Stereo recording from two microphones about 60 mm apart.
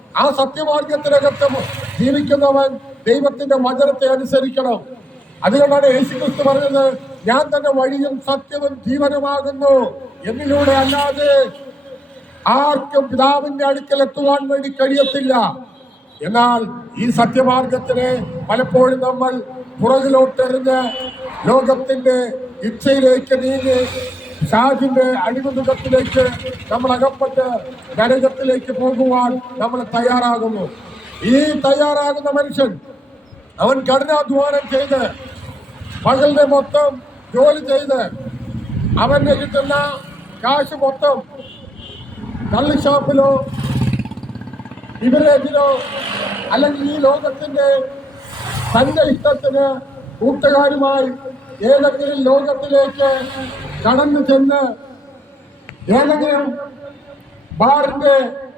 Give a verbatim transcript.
ആ സത്യമാർഗത്തിനകത്ത് ജീവിക്കുന്നവൻ ദൈവത്തിന്റെ വചനത്തെ അനുസരിക്കണം. അതുകൊണ്ടാണ് യേശുക്രിസ്തു പറഞ്ഞത്, ഞാൻ തന്നെ വഴിയും സത്യവും ജീവനുമാകുന്നു, എന്നിലൂടെ അല്ലാതെ ആർക്കും പിതാവിന്റെ അടുക്കൽ എത്തുവാൻ വേണ്ടി കഴിയത്തില്ല. എന്നാൽ ഈ സത്യമാർഗത്തിനെ പലപ്പോഴും നമ്മൾ പുറകിലോട്ടെറിഞ്ഞ് ലോകത്തിന്റെ ഇച്ഛയിലേക്ക് നീങ്ങി ഷാജിന്റെ അടിമമുഖത്തിലേക്ക് നമ്മൾ അകപ്പെട്ട് നരകത്തിലേക്ക് പോകുവാൻ നമ്മൾ തയ്യാറാകുന്നു. ഈ തയ്യാറാകുന്ന മനുഷ്യൻ അവൻ കഠിനാധ്വാനം ചെയ്ത് പകലിനെ മൊത്തം ജോലി ചെയ്ത് അവന് കിട്ടുന്ന കാശ് മൊത്തം കള്ള് ഷാപ്പിലോ ബിവറേജിലോ അല്ലെങ്കിൽ ഈ ലോകത്തിന്റെ തന്റെ ഇഷ്ടത്തിന് കൂട്ടുകാരുമായി ഏതെങ്കിലും ലോകത്തിലേക്ക് കടന്നു ചെന്ന് ഏതെങ്കിലും ബാറിന്റെ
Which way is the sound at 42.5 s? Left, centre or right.
Left.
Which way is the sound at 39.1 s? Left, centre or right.
Left.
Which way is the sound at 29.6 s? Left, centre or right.
Left.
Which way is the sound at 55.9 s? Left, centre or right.
Left.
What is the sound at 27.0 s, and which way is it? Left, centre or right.
A man's voice, left.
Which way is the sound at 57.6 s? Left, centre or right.
Left.